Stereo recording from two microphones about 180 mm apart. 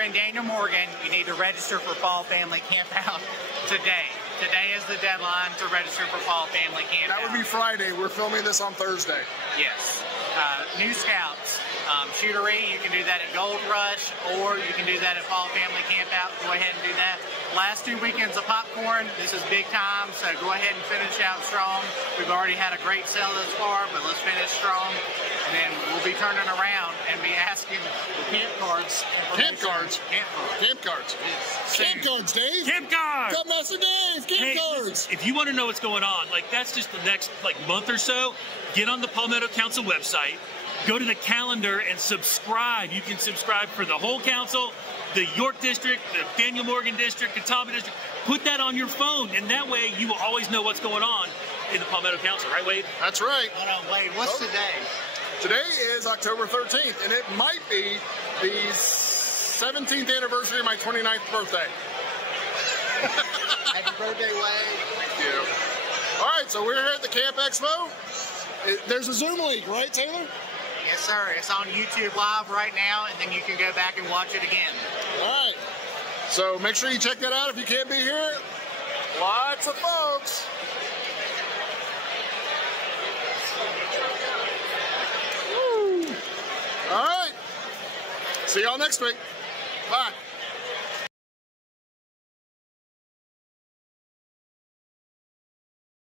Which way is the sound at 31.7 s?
35° right (ahead or behind).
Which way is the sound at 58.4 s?
10° left (ahead or behind).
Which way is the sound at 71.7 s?
15° right (ahead or behind).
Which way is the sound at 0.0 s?
10° right (ahead or behind).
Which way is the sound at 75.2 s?
35° left (ahead or behind).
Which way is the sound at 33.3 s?
30° right (ahead or behind).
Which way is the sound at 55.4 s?
5° left (ahead or behind).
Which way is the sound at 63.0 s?
5° left (ahead or behind).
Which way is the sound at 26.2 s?
10° right (ahead or behind).